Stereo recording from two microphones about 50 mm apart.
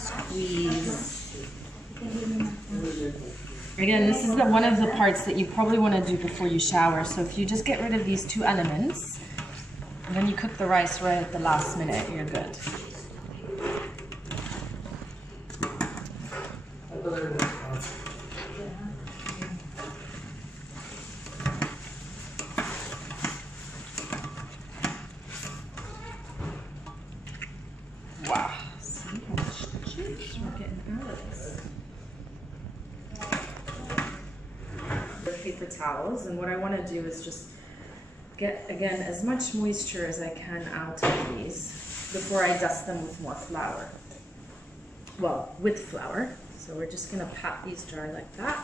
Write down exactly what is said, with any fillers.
Squeeze. Again, this is the, one of the parts that you probably want to do before you shower. So if you just get rid of these two elements, and then you cook the rice right at the last minute, you're good. Wow, see how much juice we're getting out of this. Paper towels, and what I want to do is just get, again, as much moisture as I can out of these before I dust them with more flour. Well, with flour. So we're just going to pat these dry like that.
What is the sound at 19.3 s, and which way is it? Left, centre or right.
Printer, centre.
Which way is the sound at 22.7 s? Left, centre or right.
Left.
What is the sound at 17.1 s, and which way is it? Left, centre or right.
Speech, left.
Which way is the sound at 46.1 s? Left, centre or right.
Centre.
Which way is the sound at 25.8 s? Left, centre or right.
Left.